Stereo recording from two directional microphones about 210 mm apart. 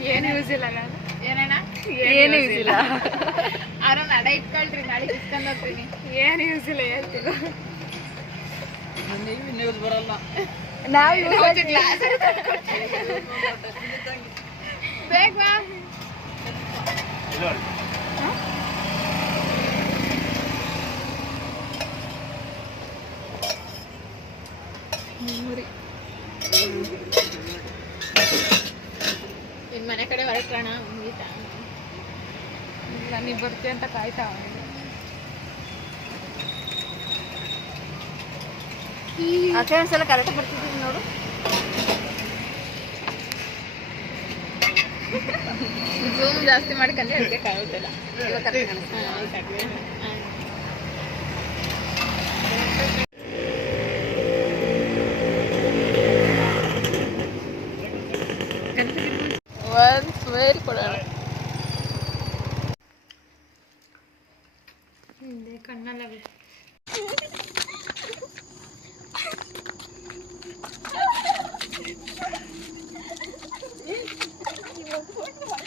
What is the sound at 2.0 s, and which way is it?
Speech, centre (ahead or behind).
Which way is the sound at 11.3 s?
45° left (ahead or behind).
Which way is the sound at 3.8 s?
40° right (ahead or behind).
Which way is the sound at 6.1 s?
50° left (ahead or behind).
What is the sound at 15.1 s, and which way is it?
Speech, 35° right (ahead or behind).